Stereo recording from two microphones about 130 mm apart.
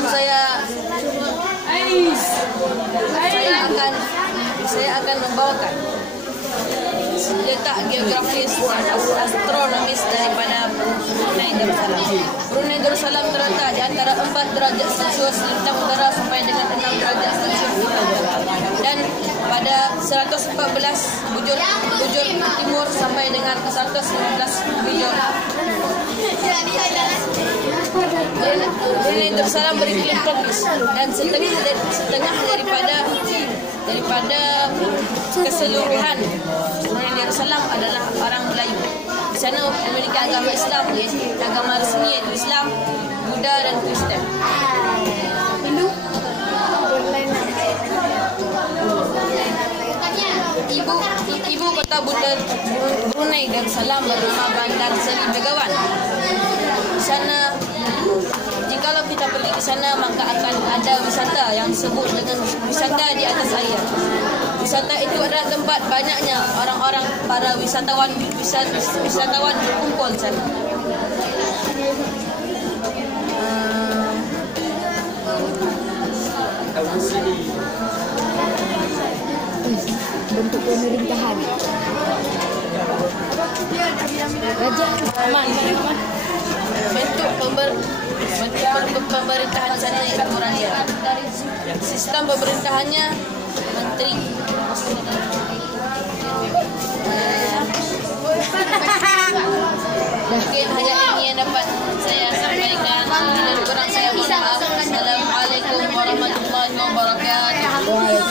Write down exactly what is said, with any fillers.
Saya saya akan saya akan membawakan letak geografis astronomis daripada Brunei Darussalam. Brunei Darussalam terletak di antara empat derajat Celsius lintang utara sampai dengan enam derajat Celsius lintang utara. Dan pada seratus empat belas bujur bujur timur sampai dengan seratus lima belas bujur. Brunei Darussalam beriklim tropis dan setengah setengah daripada daripada keseluruhan Brunei Darussalam adalah orang Melayu. Di sana memiliki agama Islam, iaitu agama resmi iaitu Islam, Buddha dan Kristen. Hindu? Ibu ibu kota Buddha Brunei Darussalam bernama Bandar Seri Begawan. Di sana, jikalau kita pergi ke sana maka akan ada wisata yang disebut dengan wisata di atas air. Wisata itu adalah tempat banyaknya orang-orang para wisatawan wisatawan berkumpul sana. Bentuk pemerintahan. Raja Aman, bentuk pember bentuk pemerintahan sana ikut raja. Sistem pemerintahannya menteri. Mungkin hanya ini yang dapat saya sampaikan. Kurang saya mohon maaf. Assalamualaikum warahmatullahi wabarakatuh.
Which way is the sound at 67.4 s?
25° right (ahead or behind).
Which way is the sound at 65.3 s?
30° right (ahead or behind).